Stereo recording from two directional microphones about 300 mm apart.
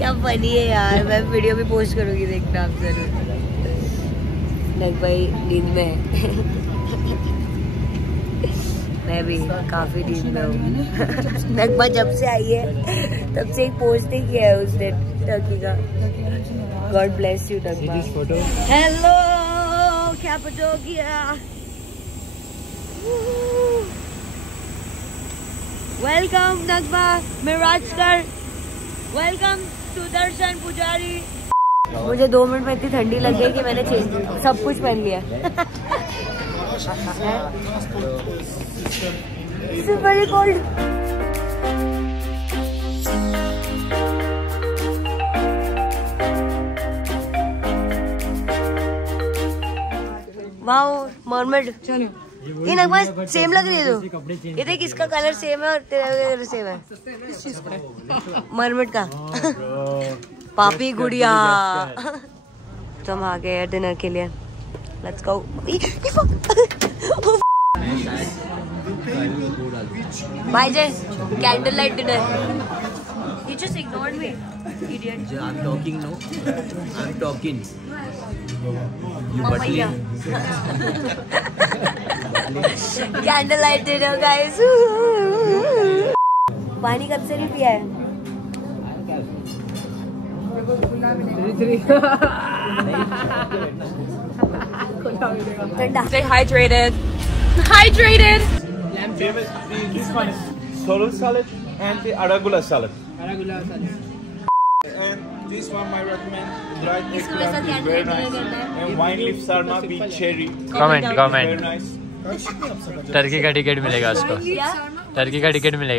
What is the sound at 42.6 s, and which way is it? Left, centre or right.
Music, centre.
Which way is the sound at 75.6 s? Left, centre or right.
Centre.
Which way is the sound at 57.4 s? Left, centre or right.
Left.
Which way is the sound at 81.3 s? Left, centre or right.
Centre.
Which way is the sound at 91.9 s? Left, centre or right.
Centre.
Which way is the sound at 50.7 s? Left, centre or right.
Centre.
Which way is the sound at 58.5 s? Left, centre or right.
Centre.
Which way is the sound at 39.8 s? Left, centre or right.
Centre.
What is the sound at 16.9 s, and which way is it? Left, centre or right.
Speech, centre.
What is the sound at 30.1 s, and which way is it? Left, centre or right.
Speech, centre.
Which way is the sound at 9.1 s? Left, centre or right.
Centre.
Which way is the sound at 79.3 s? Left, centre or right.
Centre.